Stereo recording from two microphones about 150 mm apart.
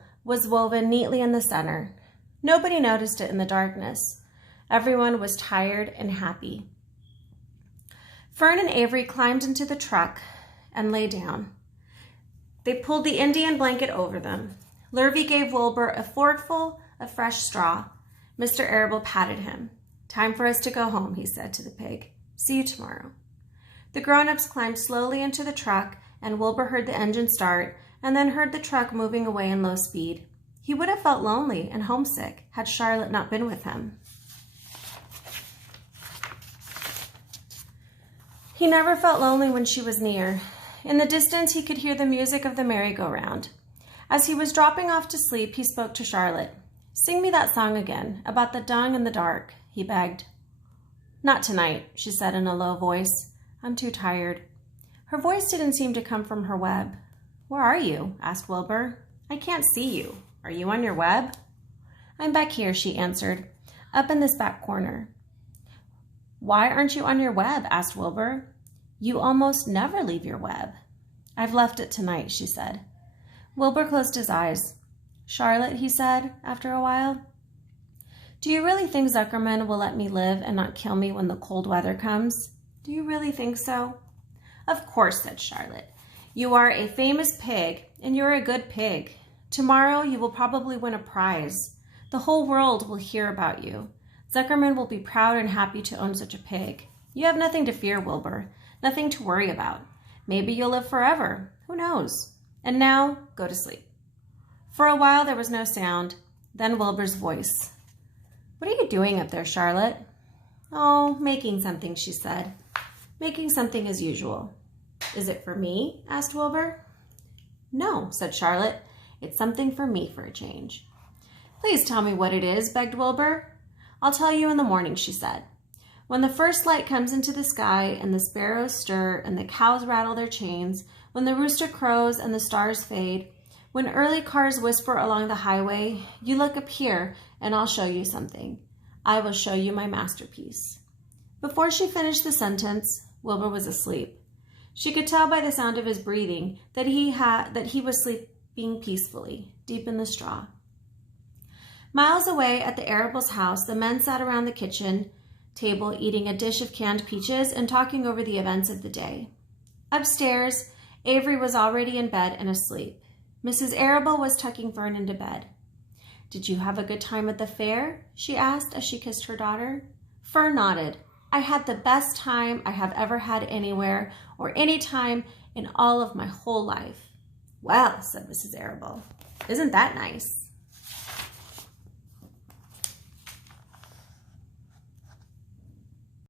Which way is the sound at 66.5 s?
30° right (ahead or behind).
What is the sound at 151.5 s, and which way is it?
A woman's voice, 30° right (ahead or behind).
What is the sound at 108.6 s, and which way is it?
A woman's voice, 25° right (ahead or behind).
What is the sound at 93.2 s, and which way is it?
A woman's voice, 25° right (ahead or behind).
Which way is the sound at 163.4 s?
30° right (ahead or behind).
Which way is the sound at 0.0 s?
25° right (ahead or behind).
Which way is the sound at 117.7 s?
25° right (ahead or behind).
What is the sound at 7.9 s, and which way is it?
A woman's voice, 25° right (ahead or behind).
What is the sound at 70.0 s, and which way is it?
A woman's voice, 30° right (ahead or behind).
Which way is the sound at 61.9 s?
30° right (ahead or behind).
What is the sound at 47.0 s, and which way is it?
A woman's voice, 30° right (ahead or behind).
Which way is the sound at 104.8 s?
30° right (ahead or behind).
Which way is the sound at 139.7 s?
30° right (ahead or behind).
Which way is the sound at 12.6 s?
5° right (ahead or behind).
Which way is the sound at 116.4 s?
20° right (ahead or behind).